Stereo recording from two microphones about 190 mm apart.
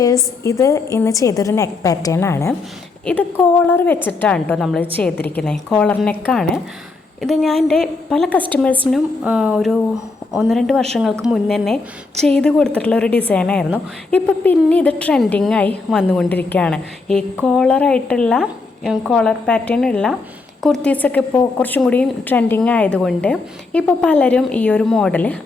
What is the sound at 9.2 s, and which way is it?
A woman's voice, 5° right (ahead or behind).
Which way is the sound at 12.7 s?
5° left (ahead or behind).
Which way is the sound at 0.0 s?
20° left (ahead or behind).